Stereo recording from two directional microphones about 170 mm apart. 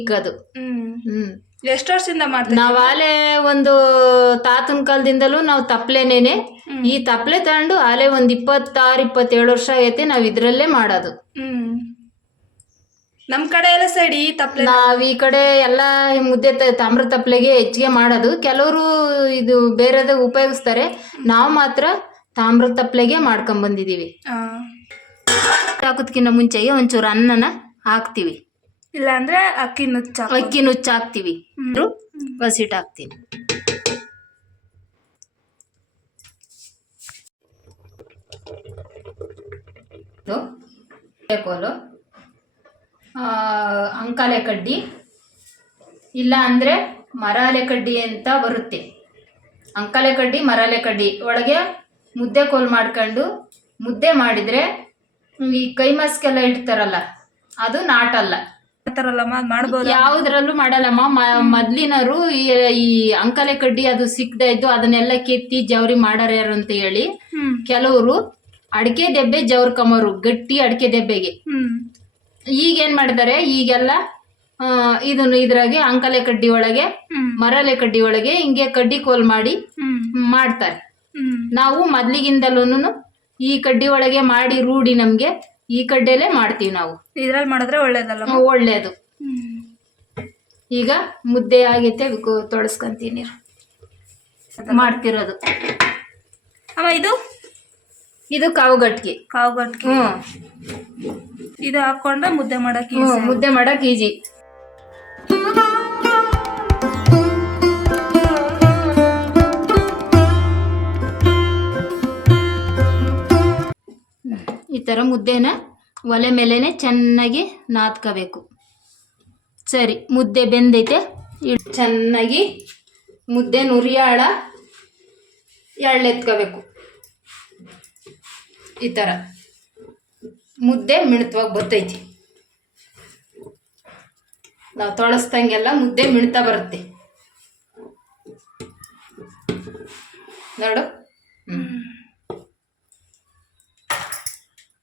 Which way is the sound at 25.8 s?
20° left (ahead or behind).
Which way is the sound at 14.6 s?
25° left (ahead or behind).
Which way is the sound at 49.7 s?
15° right (ahead or behind).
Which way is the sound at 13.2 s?
30° right (ahead or behind).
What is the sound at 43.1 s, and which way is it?
A woman's voice, 25° right (ahead or behind).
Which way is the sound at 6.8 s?
30° left (ahead or behind).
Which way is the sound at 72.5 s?
30° left (ahead or behind).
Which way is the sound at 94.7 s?
20° left (ahead or behind).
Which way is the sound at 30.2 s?
15° left (ahead or behind).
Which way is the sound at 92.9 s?
40° left (ahead or behind).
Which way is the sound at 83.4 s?
30° left (ahead or behind).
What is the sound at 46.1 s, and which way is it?
A woman's voice, 10° right (ahead or behind).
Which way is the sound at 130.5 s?
50° right (ahead or behind).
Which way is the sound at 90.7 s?
35° left (ahead or behind).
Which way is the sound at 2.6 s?
35° left (ahead or behind).